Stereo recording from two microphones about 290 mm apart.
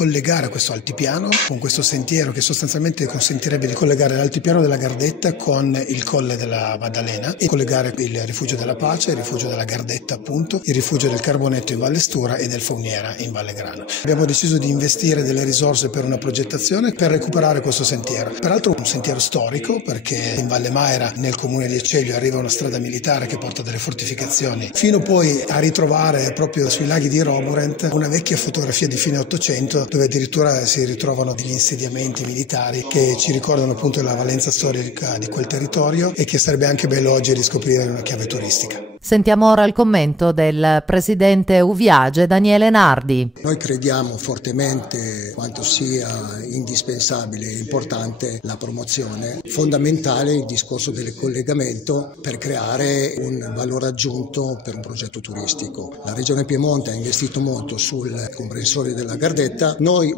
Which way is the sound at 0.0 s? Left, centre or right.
Left.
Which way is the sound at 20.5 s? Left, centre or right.
Left.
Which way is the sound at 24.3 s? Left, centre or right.
Left.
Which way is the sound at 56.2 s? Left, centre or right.
Left.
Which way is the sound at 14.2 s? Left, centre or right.
Left.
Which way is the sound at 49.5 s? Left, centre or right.
Left.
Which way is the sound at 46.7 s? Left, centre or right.
Left.